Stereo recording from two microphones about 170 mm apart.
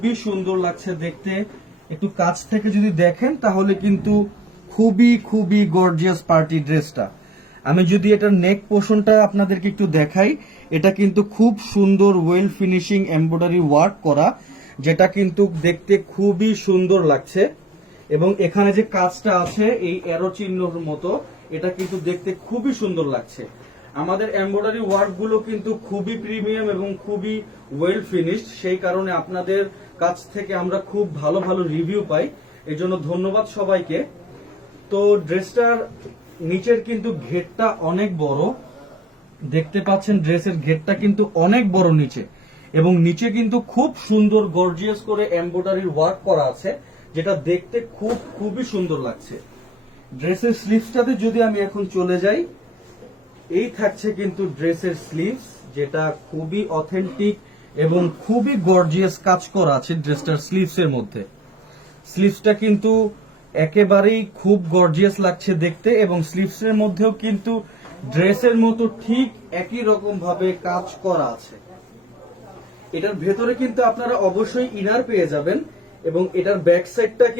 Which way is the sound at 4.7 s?
65° right (ahead or behind).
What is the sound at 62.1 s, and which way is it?
Speech, 80° right.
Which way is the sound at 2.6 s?
65° right (ahead or behind).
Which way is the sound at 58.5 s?
70° right (ahead or behind).